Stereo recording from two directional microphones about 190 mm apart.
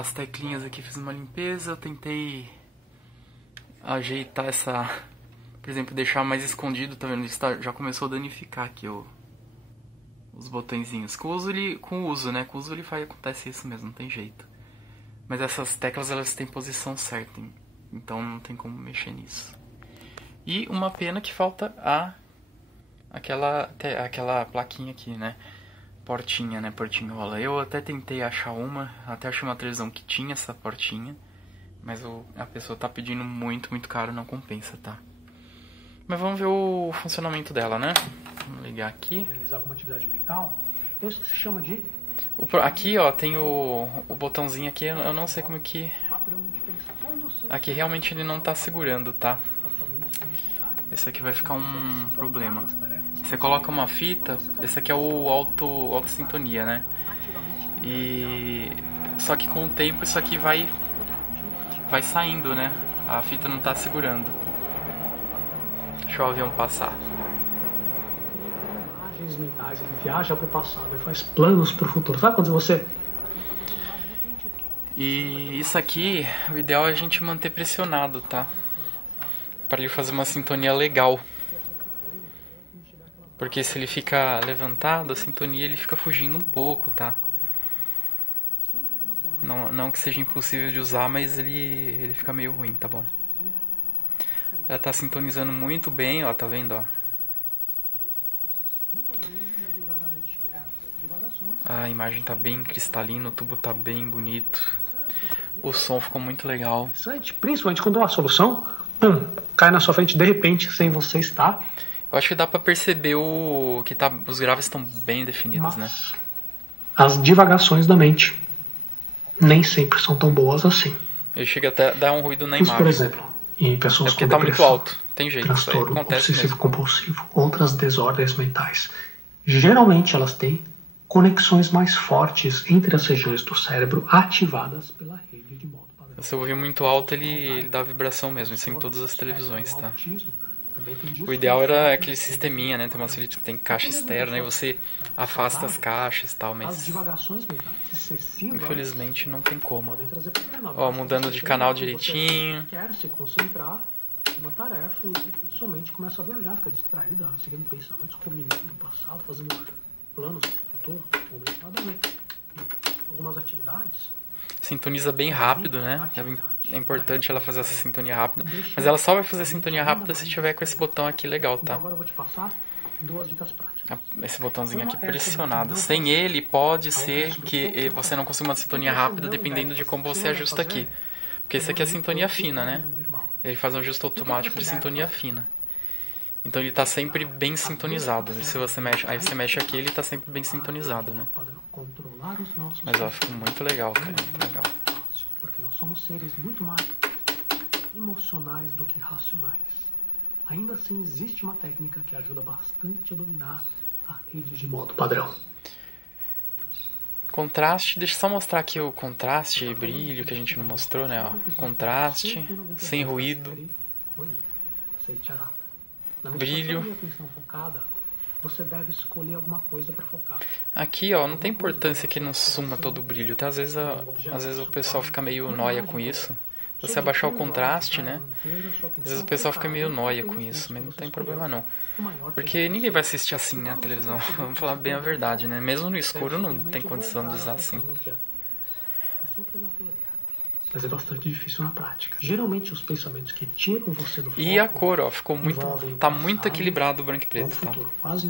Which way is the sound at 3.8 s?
5° right (ahead or behind).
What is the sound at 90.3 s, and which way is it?
A man's voice, 5° right (ahead or behind).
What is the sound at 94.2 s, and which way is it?
A man's voice, 5° right (ahead or behind).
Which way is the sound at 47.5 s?
5° right (ahead or behind).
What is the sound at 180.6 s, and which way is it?
Speech, centre (ahead or behind).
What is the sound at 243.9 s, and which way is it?
Speech, centre (ahead or behind).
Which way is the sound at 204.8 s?
25° left (ahead or behind).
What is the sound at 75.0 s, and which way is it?
Speech, 10° right (ahead or behind).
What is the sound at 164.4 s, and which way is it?
Speech, centre (ahead or behind).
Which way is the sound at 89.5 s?
10° right (ahead or behind).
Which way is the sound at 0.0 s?
10° right (ahead or behind).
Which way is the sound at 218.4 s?
25° left (ahead or behind).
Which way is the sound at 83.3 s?
Centre (ahead or behind).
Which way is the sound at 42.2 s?
5° right (ahead or behind).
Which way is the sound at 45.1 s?
5° right (ahead or behind).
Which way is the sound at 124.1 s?
Centre (ahead or behind).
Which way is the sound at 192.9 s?
5° left (ahead or behind).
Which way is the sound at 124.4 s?
10° left (ahead or behind).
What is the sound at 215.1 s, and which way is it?
Speech, 25° left (ahead or behind).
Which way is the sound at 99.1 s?
10° right (ahead or behind).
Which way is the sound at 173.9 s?
5° left (ahead or behind).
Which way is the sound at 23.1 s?
5° right (ahead or behind).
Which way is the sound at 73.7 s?
Centre (ahead or behind).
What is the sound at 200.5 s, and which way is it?
Speech, 20° left (ahead or behind).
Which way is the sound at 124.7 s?
Centre (ahead or behind).